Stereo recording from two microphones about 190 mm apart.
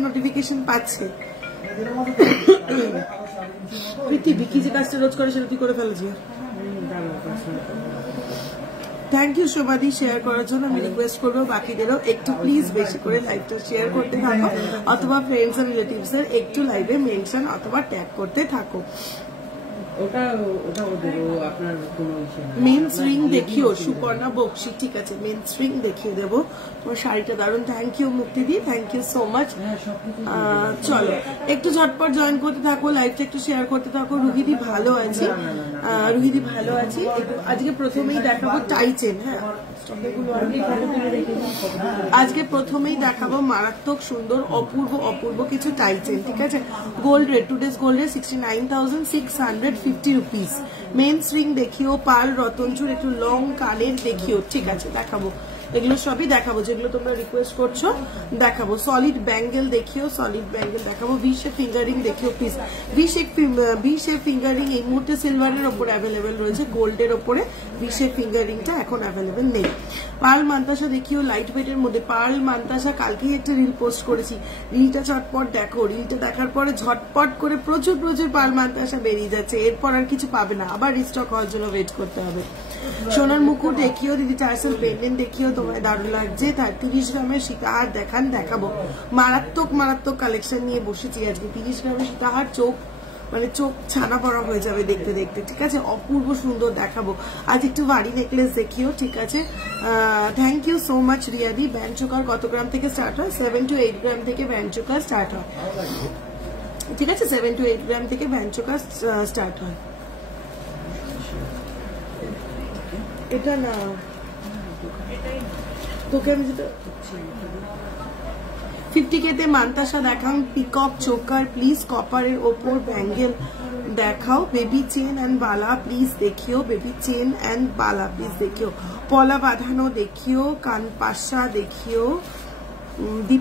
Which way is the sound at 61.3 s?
20° left (ahead or behind).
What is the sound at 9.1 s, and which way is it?
A woman's voice, 20° left (ahead or behind).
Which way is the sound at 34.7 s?
20° left (ahead or behind).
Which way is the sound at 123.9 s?
20° left (ahead or behind).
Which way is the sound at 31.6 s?
25° left (ahead or behind).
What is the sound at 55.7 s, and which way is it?
A woman's voice, 25° left (ahead or behind).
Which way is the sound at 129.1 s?
20° left (ahead or behind).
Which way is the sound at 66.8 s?
20° left (ahead or behind).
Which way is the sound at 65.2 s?
20° left (ahead or behind).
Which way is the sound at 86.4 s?
20° left (ahead or behind).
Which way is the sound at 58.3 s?
20° left (ahead or behind).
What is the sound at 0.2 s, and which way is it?
A woman's voice, 20° left (ahead or behind).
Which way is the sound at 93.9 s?
20° left (ahead or behind).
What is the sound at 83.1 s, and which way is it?
A woman's voice, 20° left (ahead or behind).